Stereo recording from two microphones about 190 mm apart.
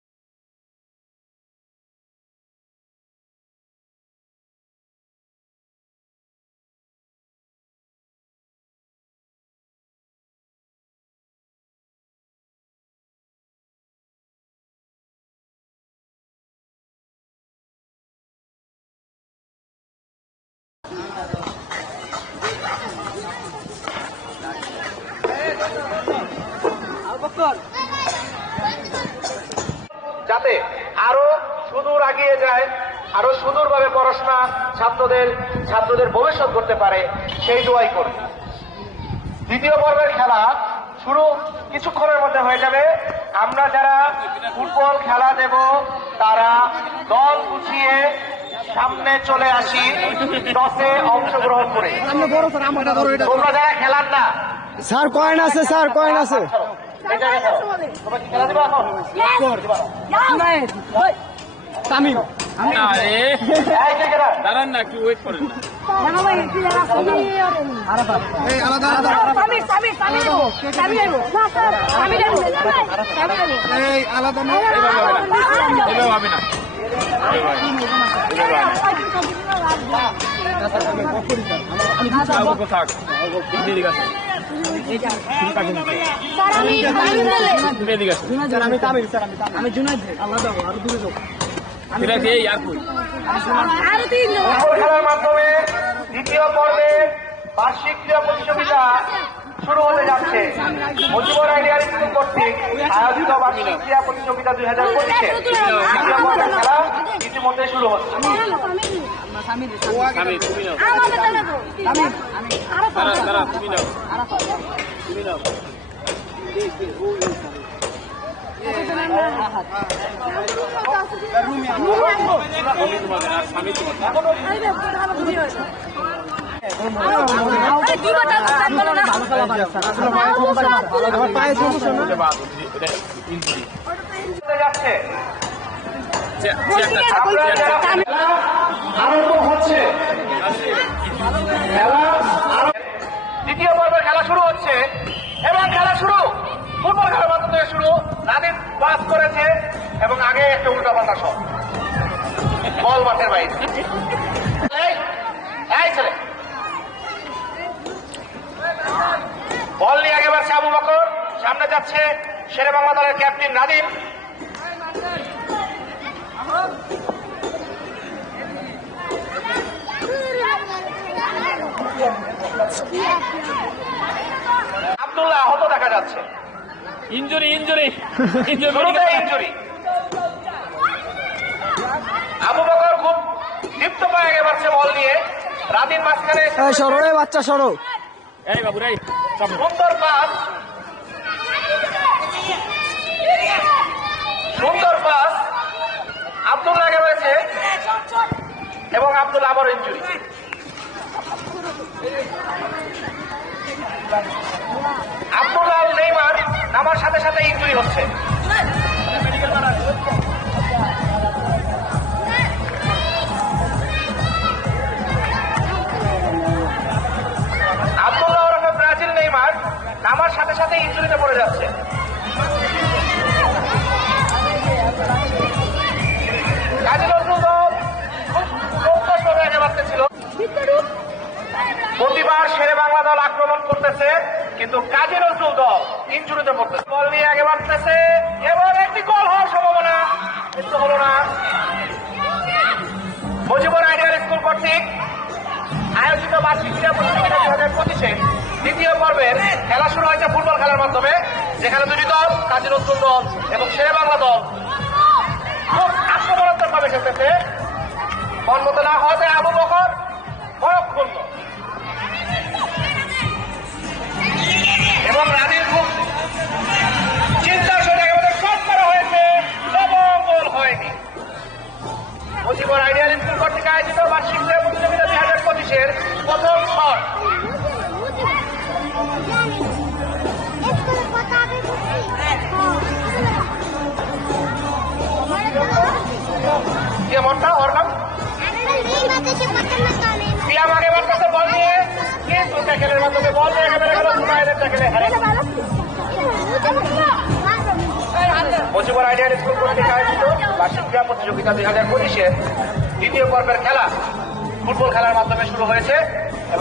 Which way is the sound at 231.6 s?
5° right (ahead or behind).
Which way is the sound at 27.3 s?
10° right (ahead or behind).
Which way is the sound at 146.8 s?
5° right (ahead or behind).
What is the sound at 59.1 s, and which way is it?
A man's voice, 5° right (ahead or behind).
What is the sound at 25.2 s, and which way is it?
Chatter, 10° right (ahead or behind).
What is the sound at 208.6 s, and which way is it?
Music, 10° right (ahead or behind).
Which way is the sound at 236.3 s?
10° right (ahead or behind).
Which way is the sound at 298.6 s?
15° right (ahead or behind).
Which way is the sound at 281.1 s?
10° right (ahead or behind).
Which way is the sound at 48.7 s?
5° right (ahead or behind).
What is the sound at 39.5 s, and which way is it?
A man's voice, 10° right (ahead or behind).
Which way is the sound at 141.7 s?
10° right (ahead or behind).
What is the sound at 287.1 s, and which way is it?
Music, 10° right (ahead or behind).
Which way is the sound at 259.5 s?
10° right (ahead or behind).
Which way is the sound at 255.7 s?
10° right (ahead or behind).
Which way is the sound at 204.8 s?
10° right (ahead or behind).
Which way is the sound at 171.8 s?
15° right (ahead or behind).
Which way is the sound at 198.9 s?
10° right (ahead or behind).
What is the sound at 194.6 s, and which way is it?
A man's voice, 5° right (ahead or behind).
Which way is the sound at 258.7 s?
10° right (ahead or behind).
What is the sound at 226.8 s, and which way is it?
Chatter, 10° right (ahead or behind).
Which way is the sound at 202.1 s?
15° right (ahead or behind).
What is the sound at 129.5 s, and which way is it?
Speech, 20° right (ahead or behind).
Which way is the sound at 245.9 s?
5° right (ahead or behind).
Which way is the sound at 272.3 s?
10° right (ahead or behind).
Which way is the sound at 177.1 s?
10° right (ahead or behind).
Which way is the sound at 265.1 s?
10° right (ahead or behind).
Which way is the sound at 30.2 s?
15° right (ahead or behind).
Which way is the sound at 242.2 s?
10° right (ahead or behind).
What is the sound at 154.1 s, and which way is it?
Chatter, 15° right (ahead or behind).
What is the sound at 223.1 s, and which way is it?
Music, 15° right (ahead or behind).